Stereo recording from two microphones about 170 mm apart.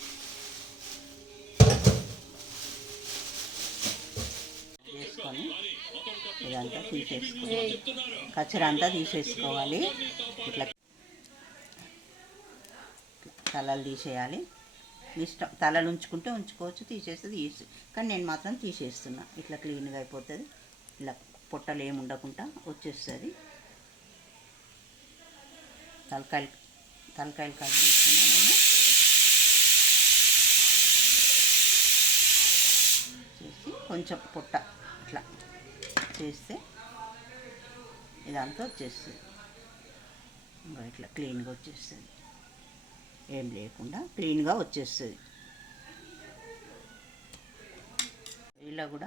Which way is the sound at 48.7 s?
Centre (ahead or behind).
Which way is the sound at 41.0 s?
10° right (ahead or behind).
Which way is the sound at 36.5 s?
Centre (ahead or behind).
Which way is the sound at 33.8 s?
Centre (ahead or behind).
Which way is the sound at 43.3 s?
15° right (ahead or behind).